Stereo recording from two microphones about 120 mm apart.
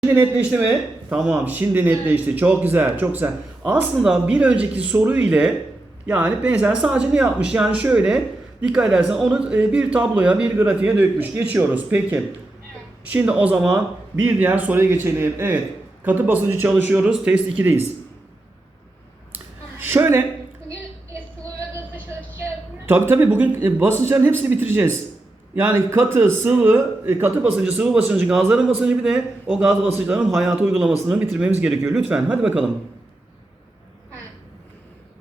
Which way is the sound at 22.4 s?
20° right (ahead or behind).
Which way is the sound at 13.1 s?
10° right (ahead or behind).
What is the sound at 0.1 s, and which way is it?
A man's voice, 15° right (ahead or behind).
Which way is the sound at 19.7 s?
15° right (ahead or behind).